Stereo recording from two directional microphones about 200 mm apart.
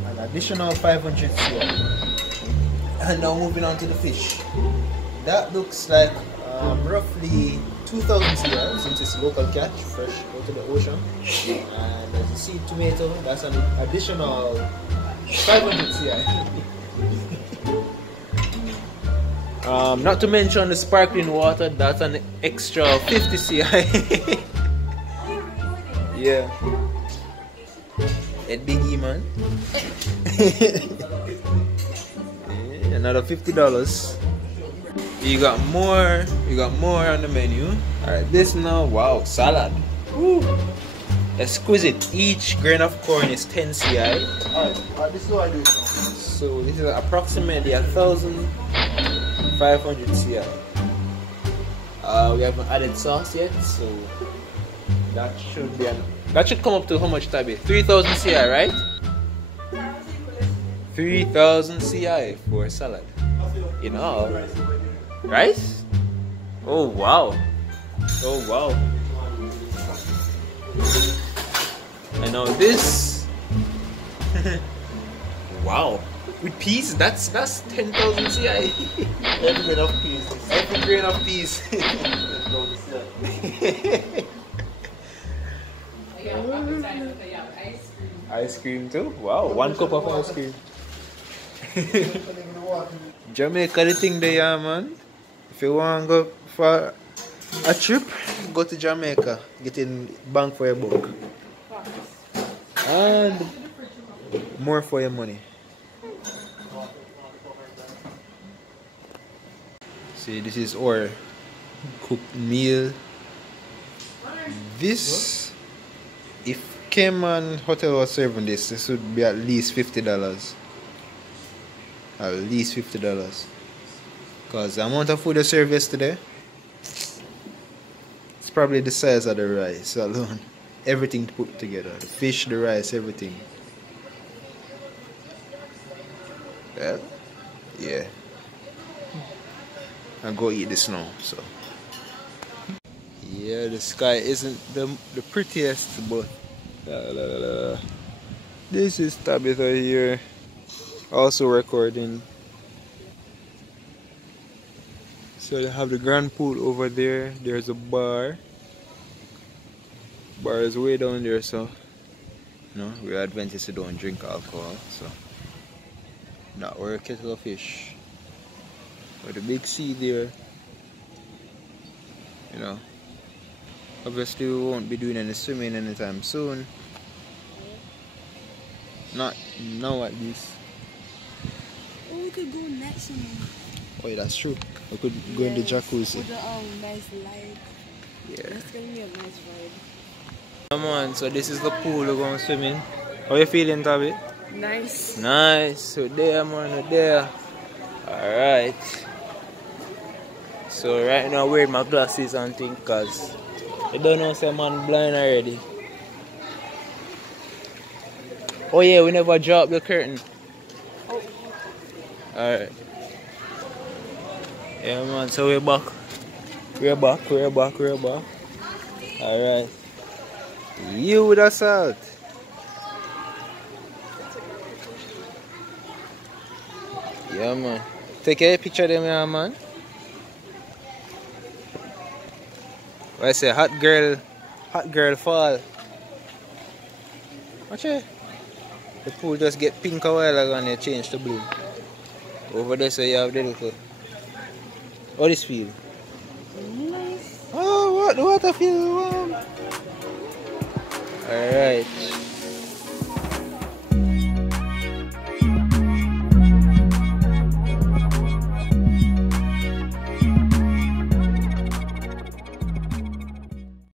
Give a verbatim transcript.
An additional five hundred C F. And now moving on to the fish. That looks like um, roughly two thousand C R since it's local catch, fresh out of the ocean. And as you see, tomato, that's an additional five hundred C I. um, not to mention the sparkling water, that's an extra fifty C I. Yeah. That biggie, man. Yeah, another fifty dollars. You got more, you got more on the menu. Alright, this now, wow, salad. Woo. Exquisite. Each grain of corn is ten C I. Alright, alright, this is what I do now. So this is approximately a thousand five hundred C I. Uh, we haven't added sauce yet, so that should be an, that should come up to how much, Tabby? three thousand C I, right? three thousand C I for a salad. In all. Rice? Oh wow. Oh wow. And now this. Wow. With peas, that's that's ten thousand C I. Every grain of peas. Every grain of peas. Ice cream too? Wow, one cup of ice cream. Jamaica, the thing there, yeah, man. If you want to go for a trip, go to Jamaica. Get in bank for your book. And more for your money. See, this is our cooked meal. This, if Cayman Hotel was serving this, this would be at least fifty dollars. At least fifty dollars. Because the amount of food they served yesterday, it's probably the size of the rice alone. Everything put together. The fish, the rice, everything. Well, yeah. I'll go eat this now, so. Yeah, the sky isn't the, the prettiest, but la, la, la. This is Tabitha here, also recording. So they have the grand pool over there. There's a bar. Bar is way down there, so you know, we're Adventists who don't drink alcohol, so not we're a kettle of fish. With the big sea there, you know. Obviously we won't be doing any swimming anytime soon. Not now at least. Oh, we could go next swimming. Oh yeah, that's true. We could go yes, in the jacuzzi. With the um, nice light. Yeah. That's gonna be a nice ride. Come on, so this is the pool we're going to swim in. How you feeling, Tabby? Nice. Nice. So there, man, we're there. Alright. So right now I'm wearing my glasses and things because I don't know if I'm blind already. Oh yeah, we never dropped the curtain. Oh. Alright. Yeah man, so we're back. We're back, we're back, we're back. Alright. You with us out. Yeah man. Take a picture of them here, man. What I say, hot girl, hot girl fall. Watch it. The pool just get pink a while ago and they change to blue. Over there, so you have the little. How this feel? Nice. Oh, what? The water feel warm. Alright.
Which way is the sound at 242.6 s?
5° right (ahead or behind).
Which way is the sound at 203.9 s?
35° left (ahead or behind).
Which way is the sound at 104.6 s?
10° left (ahead or behind).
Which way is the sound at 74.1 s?
Centre (ahead or behind).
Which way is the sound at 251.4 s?
10° right (ahead or behind).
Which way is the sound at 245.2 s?
30° left (ahead or behind).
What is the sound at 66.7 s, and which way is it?
Speech, 15° left (ahead or behind).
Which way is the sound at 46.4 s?
15° right (ahead or behind).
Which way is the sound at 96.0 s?
10° left (ahead or behind).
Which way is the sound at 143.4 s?
5° right (ahead or behind).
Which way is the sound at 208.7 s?
10° right (ahead or behind).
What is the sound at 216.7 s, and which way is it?
Speech, 10° left (ahead or behind).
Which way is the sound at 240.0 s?
Centre (ahead or behind).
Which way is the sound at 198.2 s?
Centre (ahead or behind).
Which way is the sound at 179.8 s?
5° right (ahead or behind).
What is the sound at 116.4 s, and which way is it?
Speech, centre (ahead or behind).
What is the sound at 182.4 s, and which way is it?
Speech, 55° left (ahead or behind).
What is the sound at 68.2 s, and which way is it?
Speech, 30° left (ahead or behind).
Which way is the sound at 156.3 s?
5° left (ahead or behind).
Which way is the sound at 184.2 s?
35° left (ahead or behind).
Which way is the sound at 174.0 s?
5° left (ahead or behind).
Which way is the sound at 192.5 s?
30° left (ahead or behind).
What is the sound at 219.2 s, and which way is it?
Speech, 30° left (ahead or behind).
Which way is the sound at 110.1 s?
5° left (ahead or behind).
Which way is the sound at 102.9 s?
45° right (ahead or behind).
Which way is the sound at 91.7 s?
10° left (ahead or behind).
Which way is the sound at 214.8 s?
5° right (ahead or behind).